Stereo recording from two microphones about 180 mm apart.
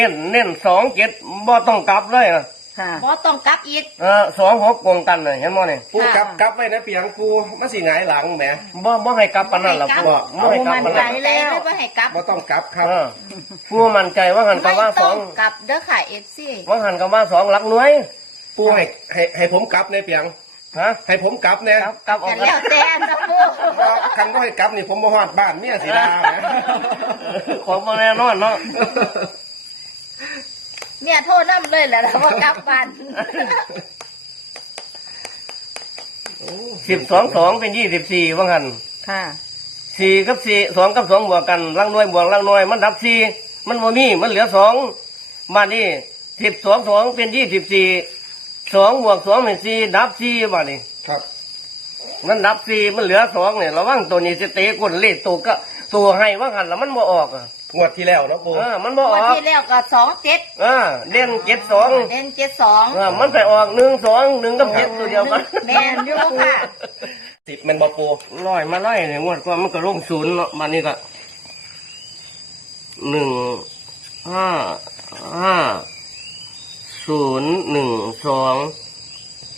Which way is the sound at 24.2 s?
55° right (ahead or behind).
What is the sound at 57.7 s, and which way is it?
Speech, 60° right (ahead or behind).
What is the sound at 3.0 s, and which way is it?
Speech, 60° left (ahead or behind).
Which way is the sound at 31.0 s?
60° left (ahead or behind).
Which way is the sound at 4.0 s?
15° left (ahead or behind).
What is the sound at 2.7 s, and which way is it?
Speech, 15° left (ahead or behind).